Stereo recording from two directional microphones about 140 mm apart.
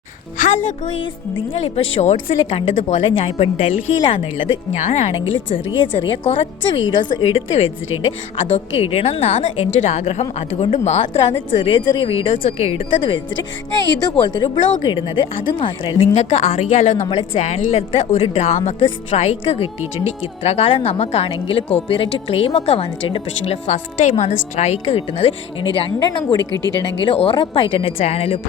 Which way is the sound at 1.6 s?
45° left (ahead or behind).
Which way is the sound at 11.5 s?
30° left (ahead or behind).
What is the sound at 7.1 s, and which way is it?
A woman's voice, 35° left (ahead or behind).